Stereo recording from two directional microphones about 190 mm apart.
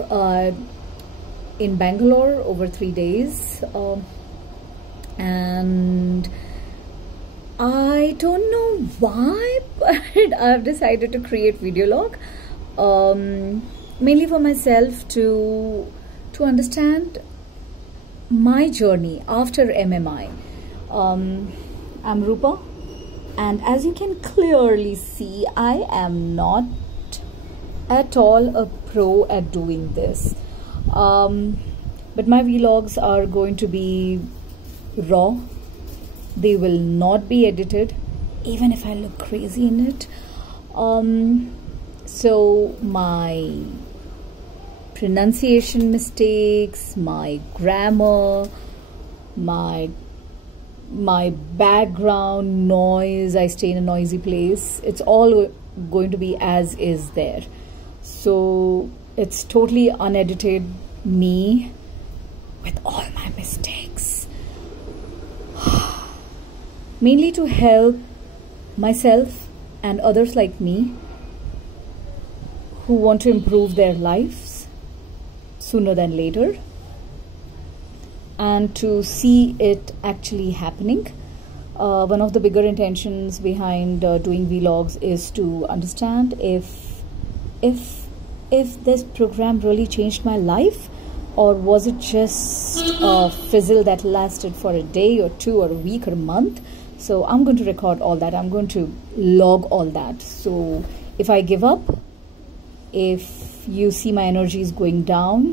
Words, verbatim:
uh, in Bangalore over three days, um, and I don't know why, but I've decided to create video log, um, mainly for myself to to understand my journey after M M I. Um, I'm Rupa, and as you can clearly see, I am not at all a pro at doing this. Um, but my vlogs are going to be raw. They will not be edited, even if I look crazy in it. Um, so my pronunciation mistakes, my grammar, my my background noise, I stay in a noisy place, it's all going to be as is there. So it's totally unedited me with all my mistakes, mainly to help myself and others like me who want to improve their lives sooner than later, and to see it actually happening. Uh, one of the bigger intentions behind uh, doing vlogs is to understand if if if this program really changed my life, or was it just a fizzle that lasted for a day or two or a week or a month. So I'm going to record all that. I'm going to log all that. So if I give up, if you see my energy is going down,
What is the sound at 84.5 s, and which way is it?
A woman's voice, 45° right (ahead or behind).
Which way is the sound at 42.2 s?
45° right (ahead or behind).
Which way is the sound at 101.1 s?
50° right (ahead or behind).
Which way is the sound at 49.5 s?
45° right (ahead or behind).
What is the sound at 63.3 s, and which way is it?
Whispering, 55° right (ahead or behind).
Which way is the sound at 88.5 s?
45° right (ahead or behind).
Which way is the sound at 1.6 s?
55° right (ahead or behind).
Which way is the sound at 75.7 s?
50° right (ahead or behind).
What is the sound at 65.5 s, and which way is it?
Wheeze, 50° right (ahead or behind).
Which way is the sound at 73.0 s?
50° right (ahead or behind).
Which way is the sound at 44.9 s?
50° right (ahead or behind).